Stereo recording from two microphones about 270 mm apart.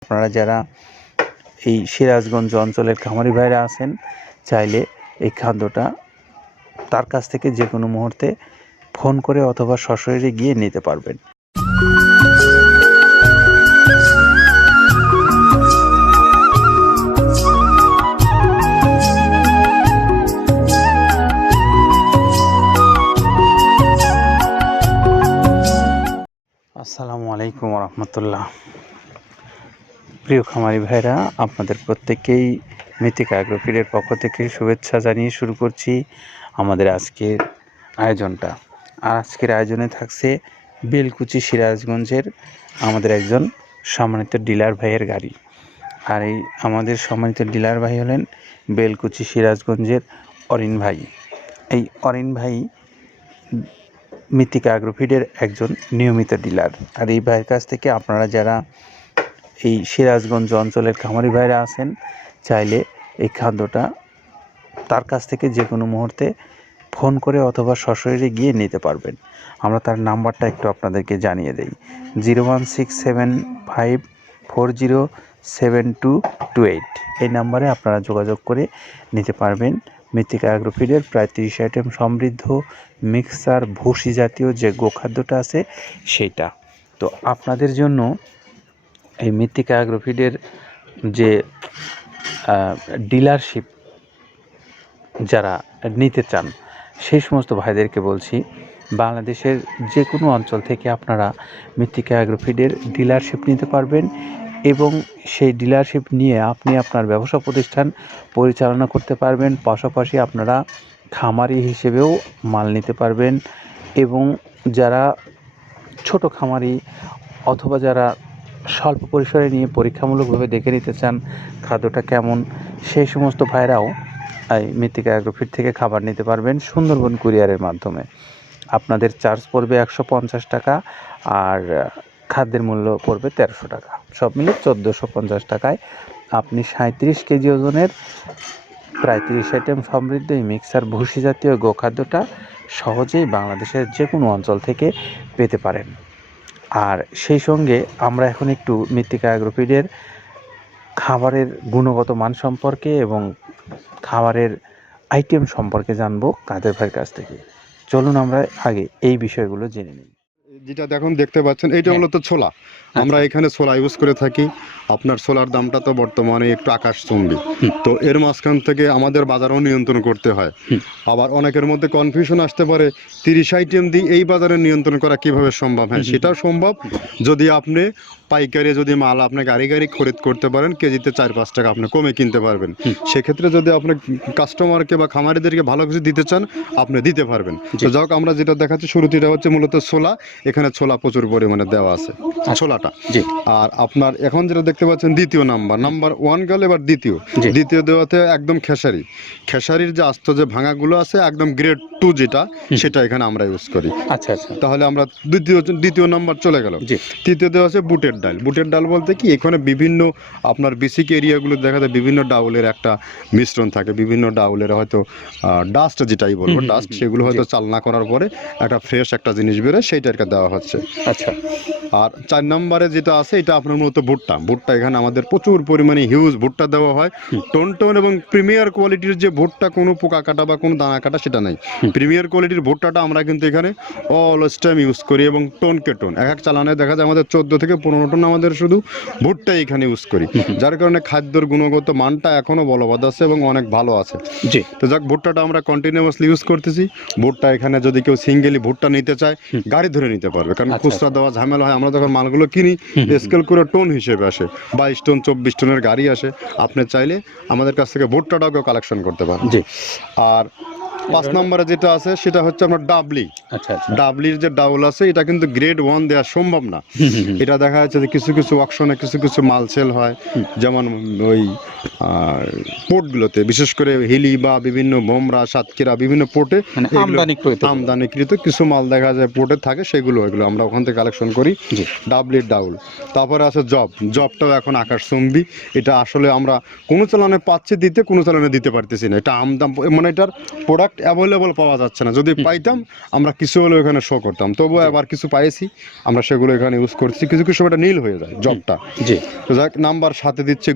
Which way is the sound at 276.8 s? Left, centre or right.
Centre.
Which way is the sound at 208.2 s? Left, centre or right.
Left.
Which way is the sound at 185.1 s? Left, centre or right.
Left.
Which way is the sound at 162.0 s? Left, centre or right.
Left.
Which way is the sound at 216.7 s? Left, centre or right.
Left.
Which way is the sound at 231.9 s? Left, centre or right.
Left.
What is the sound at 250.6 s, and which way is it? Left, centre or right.
Speech, centre.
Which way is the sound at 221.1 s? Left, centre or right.
Centre.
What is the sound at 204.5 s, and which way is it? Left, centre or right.
Speech, left.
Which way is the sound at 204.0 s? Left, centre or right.
Centre.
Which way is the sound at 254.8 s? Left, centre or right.
Left.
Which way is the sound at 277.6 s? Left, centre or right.
Left.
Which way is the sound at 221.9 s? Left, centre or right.
Left.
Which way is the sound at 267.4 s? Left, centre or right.
Left.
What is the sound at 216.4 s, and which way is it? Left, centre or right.
Speech, centre.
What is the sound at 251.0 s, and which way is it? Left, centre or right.
Speech, left.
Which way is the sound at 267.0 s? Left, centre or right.
Left.